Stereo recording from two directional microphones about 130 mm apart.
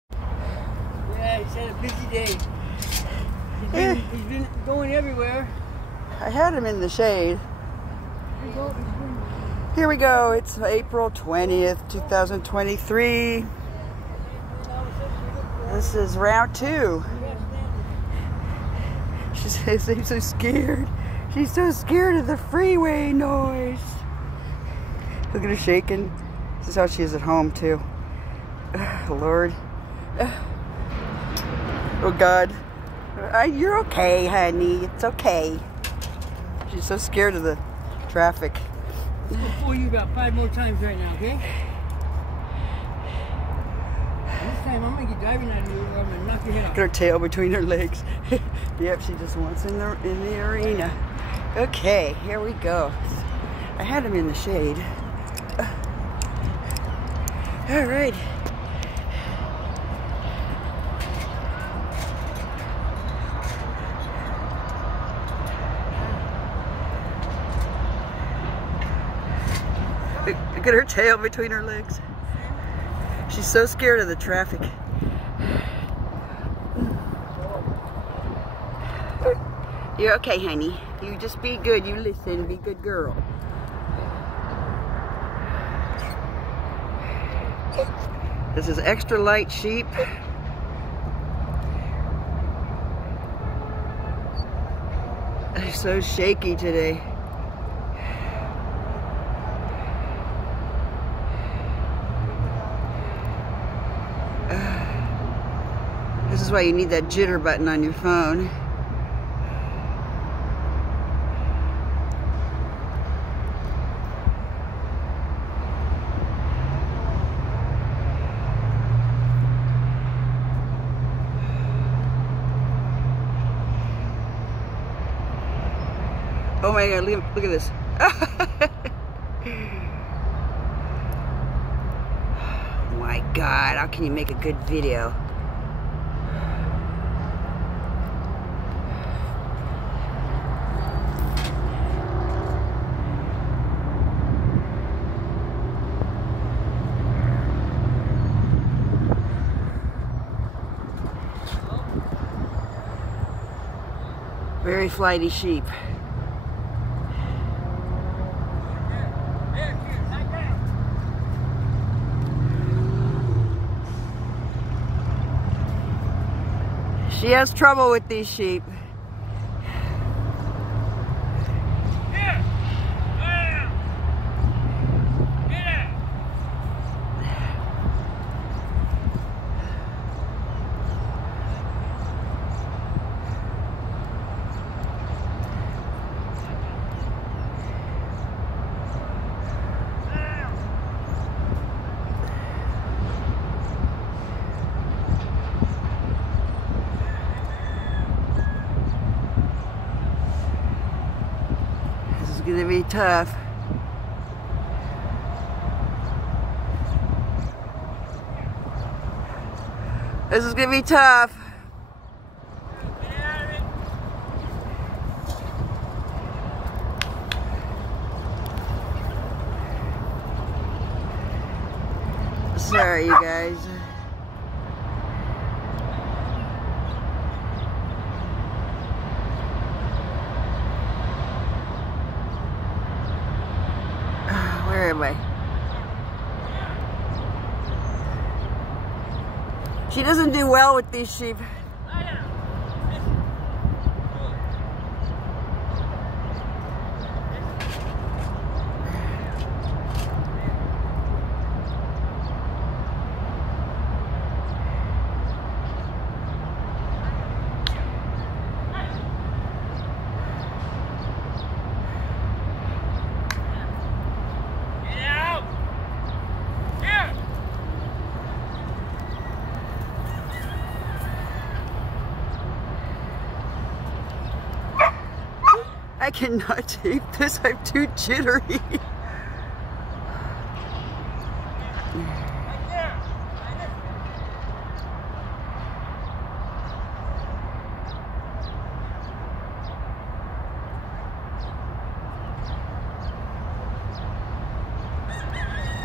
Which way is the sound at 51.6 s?
5° right (ahead or behind).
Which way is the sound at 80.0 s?
Centre (ahead or behind).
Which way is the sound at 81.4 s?
15° left (ahead or behind).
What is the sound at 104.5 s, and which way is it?
Gasp, 5° left (ahead or behind).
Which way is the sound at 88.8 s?
Centre (ahead or behind).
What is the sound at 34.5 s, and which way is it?
Speech, centre (ahead or behind).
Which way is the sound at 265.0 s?
5° left (ahead or behind).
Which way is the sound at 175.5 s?
Centre (ahead or behind).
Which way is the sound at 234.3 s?
20° left (ahead or behind).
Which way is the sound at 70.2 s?
Centre (ahead or behind).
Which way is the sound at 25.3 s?
15° left (ahead or behind).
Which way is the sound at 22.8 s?
5° right (ahead or behind).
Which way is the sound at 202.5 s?
5° right (ahead or behind).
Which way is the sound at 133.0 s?
Centre (ahead or behind).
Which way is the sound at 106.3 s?
Centre (ahead or behind).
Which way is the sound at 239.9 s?
20° left (ahead or behind).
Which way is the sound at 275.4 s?
Centre (ahead or behind).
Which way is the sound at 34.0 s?
15° left (ahead or behind).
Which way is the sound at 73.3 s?
Centre (ahead or behind).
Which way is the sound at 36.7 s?
10° right (ahead or behind).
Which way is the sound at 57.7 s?
5° right (ahead or behind).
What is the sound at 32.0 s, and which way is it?
Speech, centre (ahead or behind).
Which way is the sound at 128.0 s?
5° left (ahead or behind).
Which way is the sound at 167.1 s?
10° right (ahead or behind).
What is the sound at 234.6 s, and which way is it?
Vehicle, 5° left (ahead or behind).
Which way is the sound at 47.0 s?
Centre (ahead or behind).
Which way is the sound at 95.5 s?
5° left (ahead or behind).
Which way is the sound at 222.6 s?
Centre (ahead or behind).